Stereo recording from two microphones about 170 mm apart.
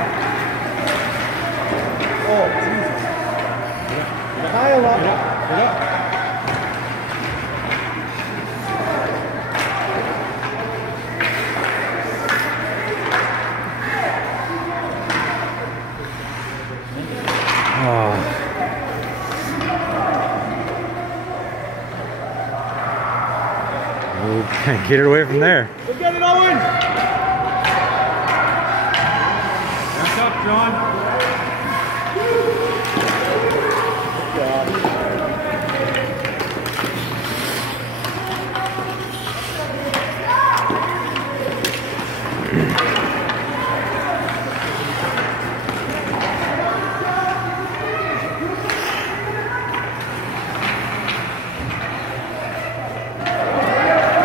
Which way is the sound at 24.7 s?
10° left (ahead or behind).